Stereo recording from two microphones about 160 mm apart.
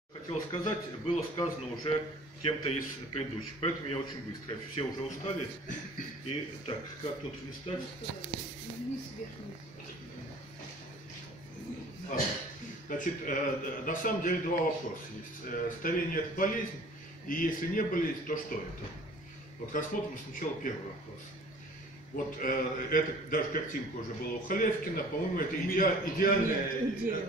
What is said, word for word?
Хотел сказать, было сказано уже кем-то из предыдущих, поэтому я очень быстро. Все уже устали. И так, как тут листать? А, значит, э, на самом деле два вопроса есть. Э, старение – это болезнь, и если не болезнь, то что это? Вот рассмотрим сначала первый вопрос. Вот э, это даже картинка уже была у Халевкина, по-моему, это иде, идеальная идея.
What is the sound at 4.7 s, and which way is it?
A man's voice, 50° left (ahead or behind).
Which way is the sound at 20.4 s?
55° left (ahead or behind).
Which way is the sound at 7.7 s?
40° left (ahead or behind).